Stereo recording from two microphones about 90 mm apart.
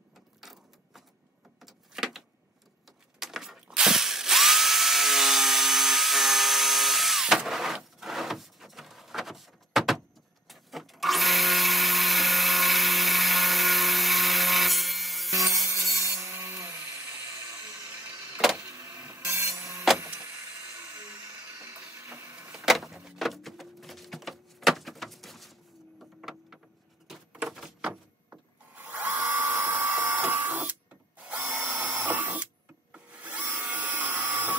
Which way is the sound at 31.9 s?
20° right (ahead or behind).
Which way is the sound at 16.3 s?
35° right (ahead or behind).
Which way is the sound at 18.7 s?
30° right (ahead or behind).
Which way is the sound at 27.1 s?
5° right (ahead or behind).